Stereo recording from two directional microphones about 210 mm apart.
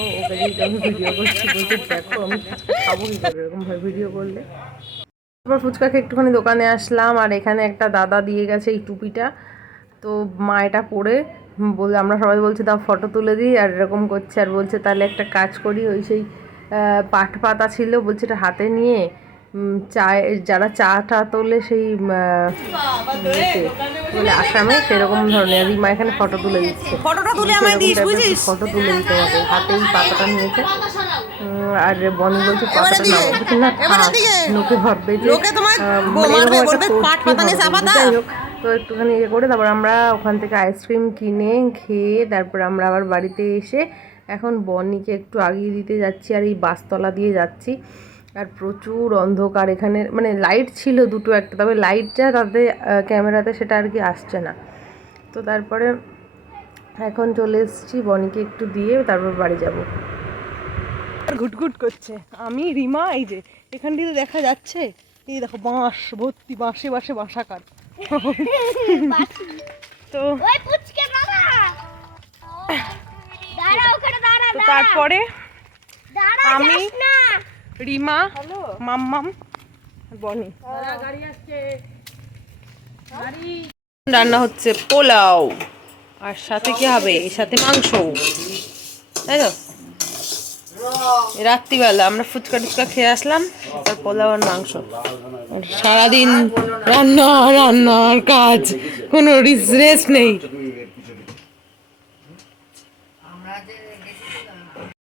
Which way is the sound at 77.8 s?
5° left (ahead or behind).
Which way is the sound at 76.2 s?
45° left (ahead or behind).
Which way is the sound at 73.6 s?
40° left (ahead or behind).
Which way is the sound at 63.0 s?
15° right (ahead or behind).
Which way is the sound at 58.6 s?
20° right (ahead or behind).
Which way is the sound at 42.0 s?
5° right (ahead or behind).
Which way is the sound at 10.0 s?
20° right (ahead or behind).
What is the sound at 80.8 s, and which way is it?
Speech, 50° left (ahead or behind).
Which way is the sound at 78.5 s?
20° left (ahead or behind).